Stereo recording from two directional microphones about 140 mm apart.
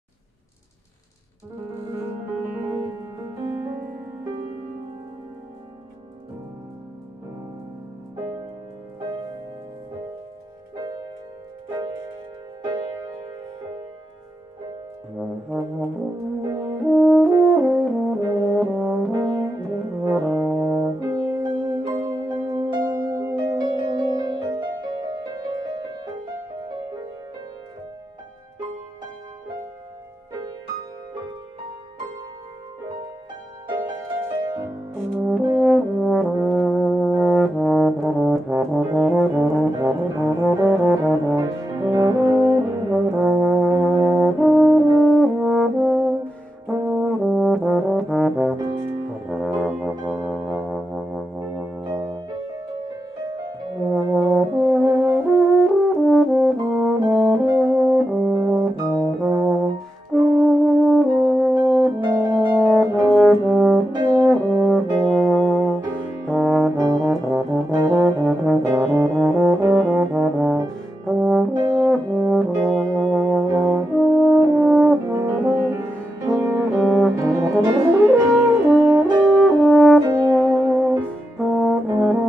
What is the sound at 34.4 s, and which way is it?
Music, 20° right (ahead or behind).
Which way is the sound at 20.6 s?
10° right (ahead or behind).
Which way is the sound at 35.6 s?
5° left (ahead or behind).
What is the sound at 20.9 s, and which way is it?
Music, 25° right (ahead or behind).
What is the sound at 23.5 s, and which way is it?
Music, 30° right (ahead or behind).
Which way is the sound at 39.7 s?
20° right (ahead or behind).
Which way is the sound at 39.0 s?
Centre (ahead or behind).